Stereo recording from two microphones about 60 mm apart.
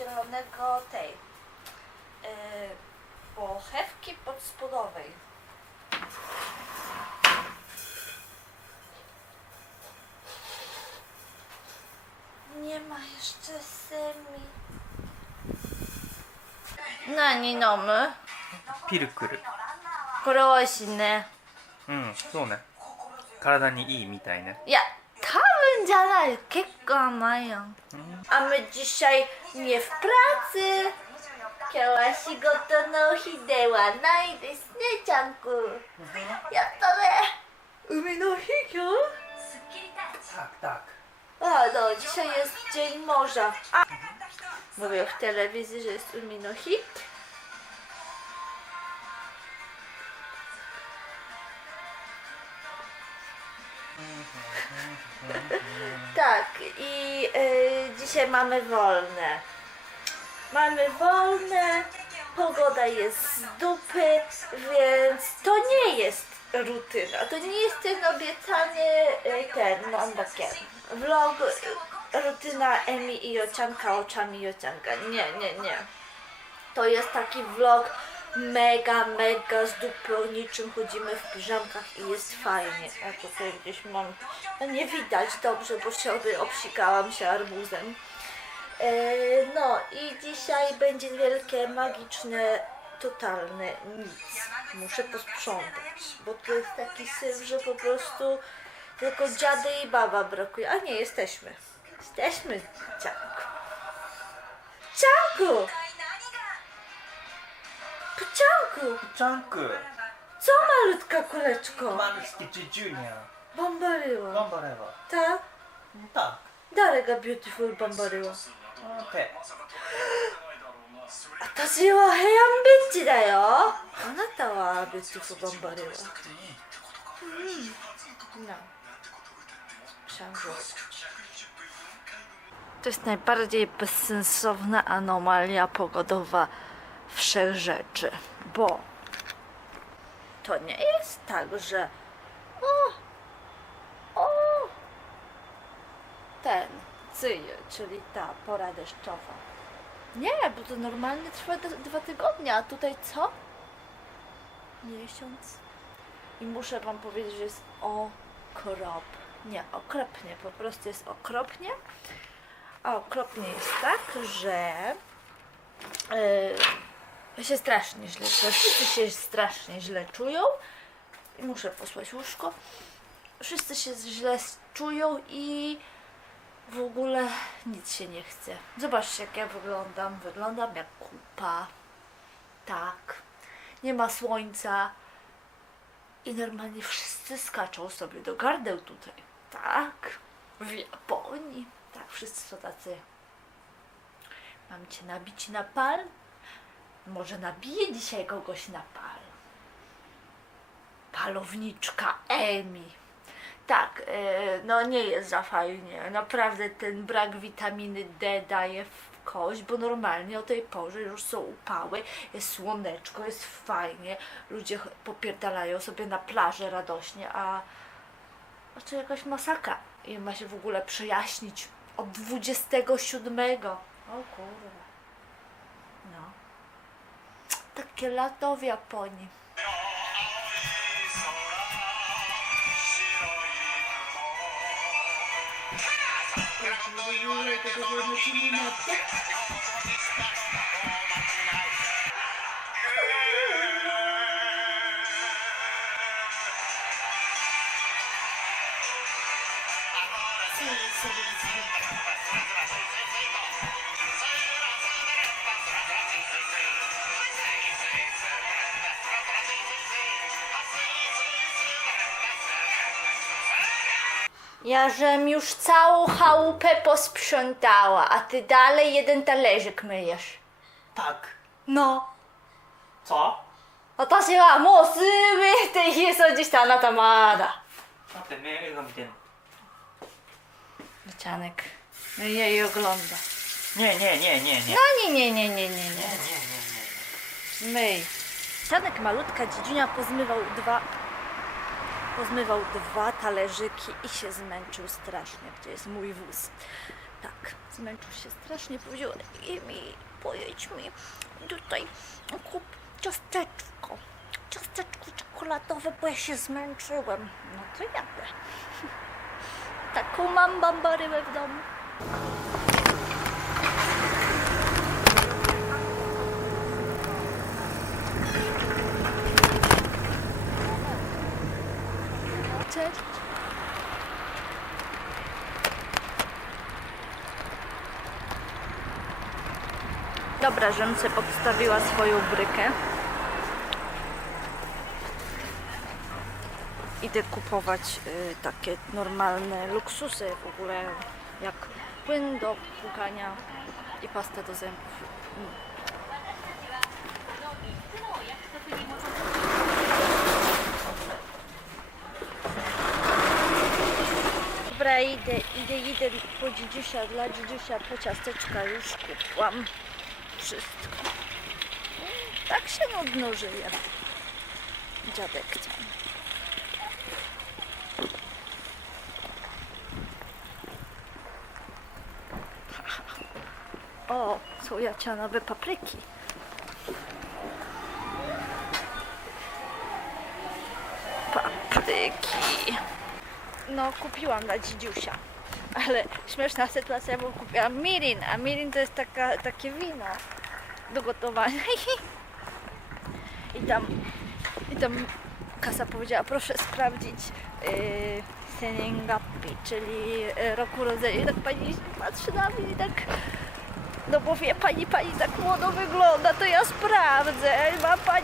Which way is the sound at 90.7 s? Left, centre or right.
Centre.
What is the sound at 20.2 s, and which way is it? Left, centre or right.
Child singing, centre.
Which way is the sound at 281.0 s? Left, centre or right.
Centre.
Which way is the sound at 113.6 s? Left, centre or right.
Centre.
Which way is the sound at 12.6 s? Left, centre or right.
Centre.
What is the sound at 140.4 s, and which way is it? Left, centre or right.
A woman's voice, centre.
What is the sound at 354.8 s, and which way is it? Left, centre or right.
Speech, centre.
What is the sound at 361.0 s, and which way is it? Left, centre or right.
Dog, right.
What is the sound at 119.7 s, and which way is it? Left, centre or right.
Chuckle, centre.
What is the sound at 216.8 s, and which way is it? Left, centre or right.
Speech, centre.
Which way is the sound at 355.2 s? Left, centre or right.
Left.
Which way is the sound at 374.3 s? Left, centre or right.
Left.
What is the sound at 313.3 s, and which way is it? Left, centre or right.
Vehicle, centre.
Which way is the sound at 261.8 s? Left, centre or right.
Centre.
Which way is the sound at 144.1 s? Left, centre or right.
Centre.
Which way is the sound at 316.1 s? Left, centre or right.
Right.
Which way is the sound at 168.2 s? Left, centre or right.
Left.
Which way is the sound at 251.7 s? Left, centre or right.
Centre.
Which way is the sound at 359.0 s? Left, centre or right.
Centre.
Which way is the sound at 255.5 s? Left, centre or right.
Centre.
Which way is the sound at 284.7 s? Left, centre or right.
Centre.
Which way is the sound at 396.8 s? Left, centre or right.
Centre.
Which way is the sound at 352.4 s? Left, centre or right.
Centre.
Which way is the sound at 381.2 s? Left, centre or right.
Centre.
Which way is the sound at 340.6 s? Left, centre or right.
Centre.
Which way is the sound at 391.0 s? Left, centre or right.
Centre.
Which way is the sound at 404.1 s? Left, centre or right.
Centre.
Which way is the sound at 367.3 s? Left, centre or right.
Right.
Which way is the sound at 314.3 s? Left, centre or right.
Right.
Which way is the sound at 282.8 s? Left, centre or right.
Centre.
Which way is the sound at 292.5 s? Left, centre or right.
Right.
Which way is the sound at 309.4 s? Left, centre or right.
Centre.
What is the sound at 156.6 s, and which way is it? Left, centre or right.
A woman's voice, centre.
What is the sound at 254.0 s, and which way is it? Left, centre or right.
Music, centre.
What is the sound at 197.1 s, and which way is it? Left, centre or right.
A woman's voice, centre.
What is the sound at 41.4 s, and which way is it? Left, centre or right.
A woman's voice, centre.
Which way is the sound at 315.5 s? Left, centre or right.
Right.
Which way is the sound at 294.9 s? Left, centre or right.
Centre.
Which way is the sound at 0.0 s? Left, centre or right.
Centre.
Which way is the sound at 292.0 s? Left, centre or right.
Right.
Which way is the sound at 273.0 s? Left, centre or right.
Centre.